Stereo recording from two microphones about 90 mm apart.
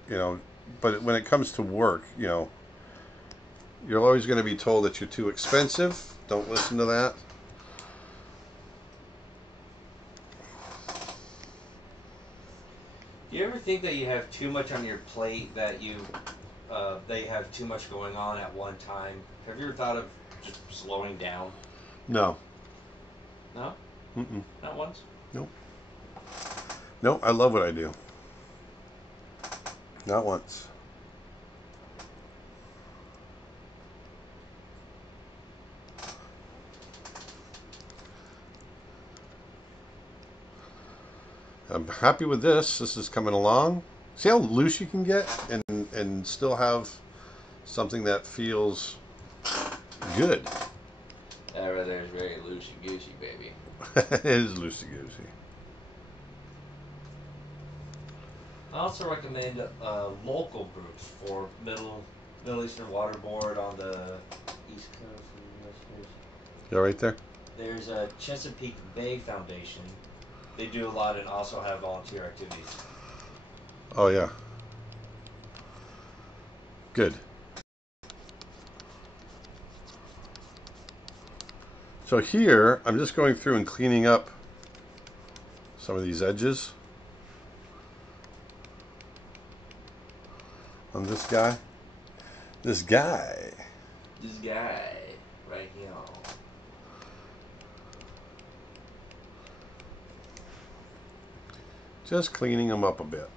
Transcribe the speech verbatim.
you know, but when it comes to work, you know, you're always going to be told that you're too expensive. Don't listen to that. Do you ever think that you have too much on your plate, that you uh, they have too much going on at one time? Have you ever thought of just slowing down? No. No? Mm-mm. Not once? Nope. Nope, I love what I do. Not once. I'm happy with this. This is coming along. See how loose you can get and, and still have something that feels good. That right there is very loosey-goosey, baby. It is loosey-goosey. I also recommend uh, local groups for Middle Middle Eastern Water Board on the East Coast and West Coast. Yeah, right there. There's a Chesapeake Bay Foundation. They do a lot and also have volunteer activities. Oh yeah. Good. So here, I'm just going through and cleaning up some of these edges on this guy. This guy. This guy right here. Just cleaning them up a bit.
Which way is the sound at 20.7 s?
80° left.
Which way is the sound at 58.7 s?
90° left.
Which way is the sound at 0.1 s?
25° left (ahead or behind).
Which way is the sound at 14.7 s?
55° left (ahead or behind).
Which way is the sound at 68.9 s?
80° left.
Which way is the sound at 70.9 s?
65° left (ahead or behind).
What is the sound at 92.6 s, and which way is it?
Speech, 25° left (ahead or behind).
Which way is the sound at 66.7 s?
10° left (ahead or behind).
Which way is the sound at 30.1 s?
40° left (ahead or behind).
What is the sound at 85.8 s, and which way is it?
Speech, 10° left (ahead or behind).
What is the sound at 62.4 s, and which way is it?
A man's voice, 90° left.